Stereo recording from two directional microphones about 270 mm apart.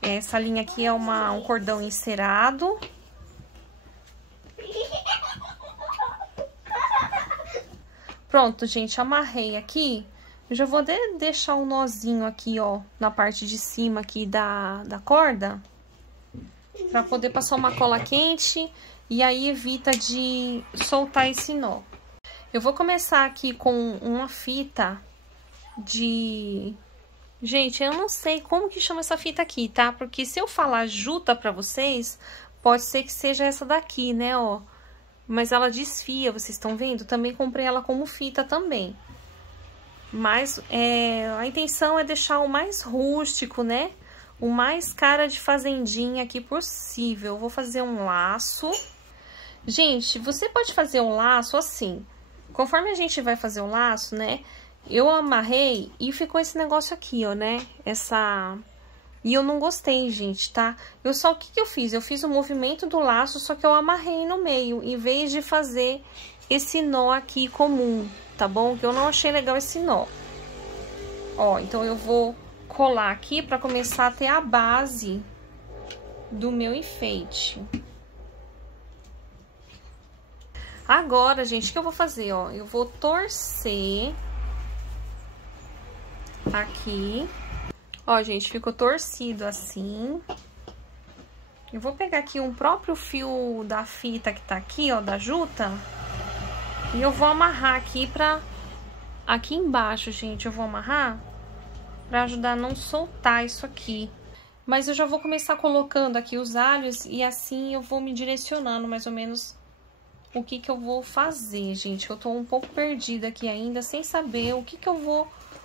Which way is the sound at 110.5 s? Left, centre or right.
Right.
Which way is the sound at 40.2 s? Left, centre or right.
Centre.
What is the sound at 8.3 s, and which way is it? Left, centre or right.
Speech, centre.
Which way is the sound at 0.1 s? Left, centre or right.
Centre.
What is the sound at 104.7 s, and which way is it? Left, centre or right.
Speech, centre.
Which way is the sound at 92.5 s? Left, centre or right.
Centre.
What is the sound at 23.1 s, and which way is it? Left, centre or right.
Speech, centre.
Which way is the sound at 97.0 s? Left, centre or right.
Centre.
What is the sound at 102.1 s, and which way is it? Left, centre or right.
A woman's voice, centre.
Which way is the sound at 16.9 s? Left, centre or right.
Centre.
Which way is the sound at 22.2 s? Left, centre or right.
Centre.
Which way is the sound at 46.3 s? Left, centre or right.
Centre.